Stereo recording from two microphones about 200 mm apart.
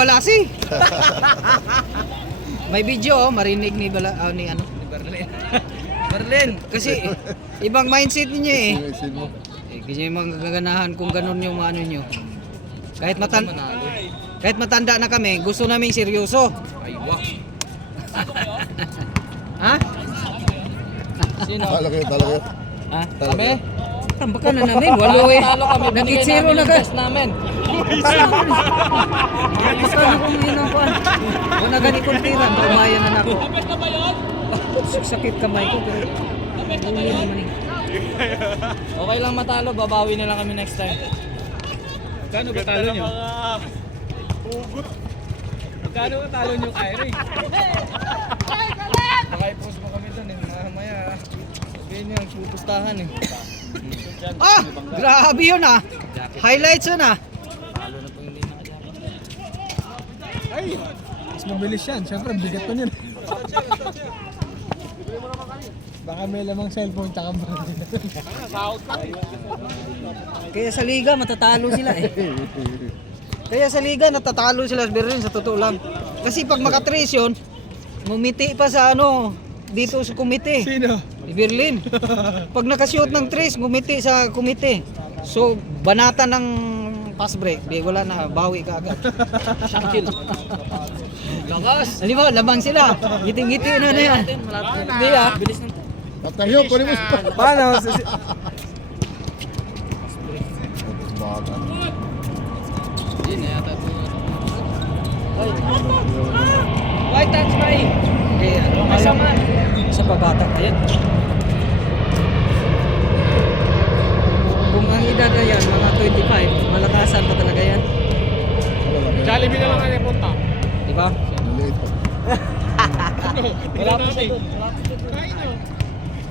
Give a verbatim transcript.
Balasi. May video oh, marinig ni Bala oh, ni ano, ni Berlin. Berlin kasi ibang mindset niyo eh. Eh kasi mga gaganahan kung ganun yung ano niyo. Kahit matan Kahit matanda na kami, gusto naming seryoso. Ay, wak. Ha? Sino? Talo kayo, talo kayo. Ha? Kami? Tambaka na namin, walo eh. Nag-zero na ka. Namin. Basta na kung yun ang kuhan. Kung na gani kultiran, umayan na ako. Sakit kamay ko. Okay lang matalo, babawi na lang kami next time. Kano ba talo nyo? Ugot. Magkano ba talo nyo, Kyrie? Baka i-post mo kami doon eh. Mamaya, sabihin nyo ang pupustahan eh. Ah! Grabe yun ah! Highlights yun ah! Talo na po hindi nakadapa. Ay! Mas mabilis yan. Siyempre, bigat pa yun. Baka may lamang cellphone tsaka marami. Kaya sa liga, matatalo sila eh. Kaya sa liga, natatalo sila sa Berlin, sa totoo lang. Kasi pag makatrace yun, mumiti pa sa ano, dito sa komite. Sino? Si Berlin. Pag nakashoot ng trace, mumiti sa komite. So, banata ng pass break, di wala na, bawi ka agad. Shakil. Lakas! Alam mo, labang sila. Ngiti-ngiti na na yan. Hindi ah. Bilis ng Patayo, pwede mo siya. Paano? Yun na yata ito. Why touch my? Okay, ano? Masama. Sa pabata na yan. Kung ang edad na yan, mga twenty-five, malakasan pa talaga yan. Jollibee na lang nga yung punta. Diba? Wala pa siya doon. Kain o.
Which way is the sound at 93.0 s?
60° right (ahead or behind).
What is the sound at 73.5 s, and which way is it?
Speech, 35° left (ahead or behind).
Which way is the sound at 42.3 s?
55° left (ahead or behind).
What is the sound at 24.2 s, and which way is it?
Speech, 40° left (ahead or behind).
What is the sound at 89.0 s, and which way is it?
Speech, 60° right (ahead or behind).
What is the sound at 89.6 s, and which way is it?
Speech, 45° right (ahead or behind).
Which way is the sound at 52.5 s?
55° right (ahead or behind).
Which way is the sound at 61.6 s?
20° left (ahead or behind).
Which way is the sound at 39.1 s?
30° left (ahead or behind).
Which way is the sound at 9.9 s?
40° right (ahead or behind).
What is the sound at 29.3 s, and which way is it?
Speech, 10° left (ahead or behind).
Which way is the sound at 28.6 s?
5° right (ahead or behind).